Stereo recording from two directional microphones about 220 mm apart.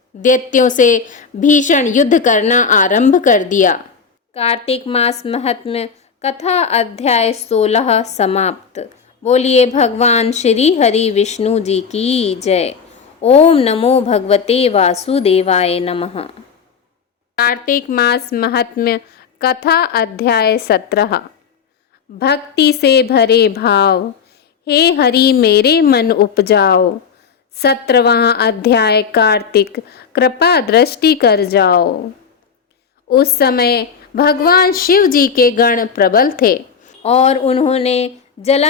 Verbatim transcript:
दैत्यों से भीषण युद्ध करना आरंभ कर दिया। कार्तिक मास महात्म्य कथा अध्याय सोलह समाप्त। बोलिए भगवान श्री हरि विष्णु जी की जय। ओम नमो भगवते वासुदेवाय नमः। कार्तिक मास महात्म्य कथा अध्याय सत्रह। भक्ति से भरे भाव, हे हरि मेरे मन उपजाओ। सत्रहवां अध्याय कार्तिक कृपा दृष्टि कर जाओ। उस समय भगवान शिव जी के गण प्रबल थे और उन्होंने जल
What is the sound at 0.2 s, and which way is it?
A woman's voice, 35° left (ahead or behind).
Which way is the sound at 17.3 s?
40° left (ahead or behind).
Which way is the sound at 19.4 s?
45° left (ahead or behind).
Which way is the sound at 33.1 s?
45° left (ahead or behind).